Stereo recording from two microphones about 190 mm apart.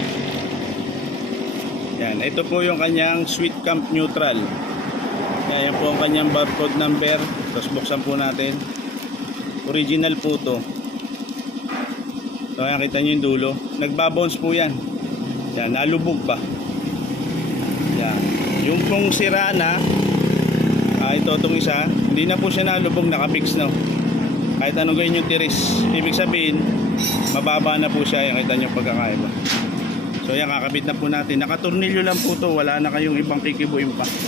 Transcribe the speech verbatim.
Yan, ito po yung kanyang Sweet Camp Neutral. Yan po ang kanyang barcode number. Tapos buksan po natin. Original po to. So yan, kita nyo yung dulo. Nagbabounce po yan. Yan, nalubog pa. Yan. Yung pong sira na, ah, ito itong isa, hindi na po siya nalubog, nakapix na. Kahit anong gawin yung tiris, ibig sabihin mababa na po siya. Yung kita nyo pagkakaiba. So yan, kakabit na po natin. Nakatornilyo lang po to, wala na kayong ibang kikibuin pa.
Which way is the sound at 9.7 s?
30° left (ahead or behind).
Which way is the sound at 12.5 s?
30° left (ahead or behind).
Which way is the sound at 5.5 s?
30° left (ahead or behind).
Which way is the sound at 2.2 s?
35° left (ahead or behind).